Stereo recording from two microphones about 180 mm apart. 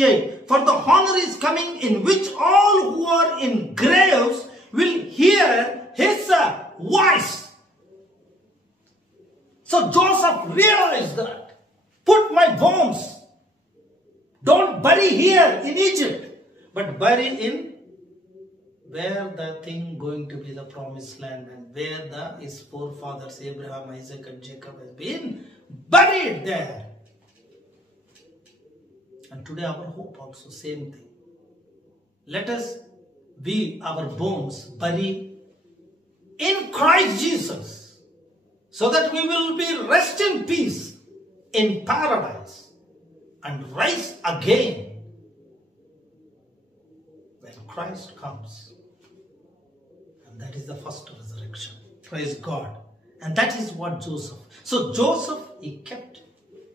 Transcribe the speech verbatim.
For the honor is coming, in which all who are in graves will hear his uh, voice. So Joseph realized that. Put my bones. Don't bury here in Egypt, but bury in where the thing going to be the promised land, and where the his forefathers Abraham, Isaac and Jacob has been buried there. And today our hope also same thing. Let us be our bones buried in Christ Jesus, so that we will be rest in peace in paradise and rise again when Christ comes. And that is the first resurrection. Praise God. And that is what Joseph. So Joseph, he kept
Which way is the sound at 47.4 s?
Centre (ahead or behind).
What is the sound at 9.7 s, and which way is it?
A man's voice, 5° left (ahead or behind).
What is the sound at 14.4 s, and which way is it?
Speech, 15° right (ahead or behind).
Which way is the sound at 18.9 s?
5° right (ahead or behind).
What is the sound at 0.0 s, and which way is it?
Speech, 5° right (ahead or behind).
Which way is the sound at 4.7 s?
Centre (ahead or behind).